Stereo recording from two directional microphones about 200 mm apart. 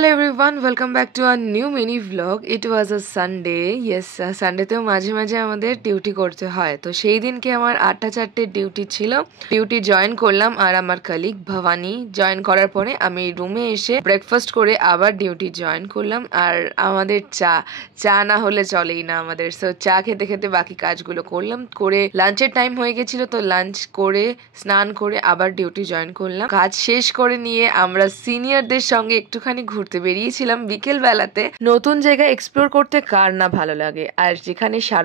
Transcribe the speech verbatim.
Hello everyone, welcome back to a new mini vlog. It was a Sunday. Yes, Sunday তেও মাঝে মাঝে আমাদের duty করতে হয়। তো সেই দিনকে আমার আটটা চারটে ডিউটি ছিল। ডিউটি জয়েন করলাম আর আমার কলিগ ভবানী জয়েন করার পরে আমি রুমে এসে ব্রেকফাস্ট করে আবার ডিউটি জয়েন করলাম। আর আমাদের চা চা না হলে চলেই না আমাদের। সো চা খেতে খেতে বাকি কাজগুলো করলাম, করে লাঞ্চের টাইম হয়ে গেছিল। তো লাঞ্চ করে স্নান করে আবার ডিউটি জয়েন করলাম। কাজ শেষ করে নিয়ে আমরা সিনিয়রদের সঙ্গে একটুখানি ঘুরতে বেরিয়েছিলাম বিকেল বেলাতে। নতুন জায়গা এক্সপ্লোর করতে কার না ভালো লাগে, আর যেখানে সারা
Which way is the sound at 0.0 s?
15° right (ahead or behind).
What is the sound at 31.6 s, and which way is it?
Speech, 35° right (ahead or behind).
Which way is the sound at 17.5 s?
15° right (ahead or behind).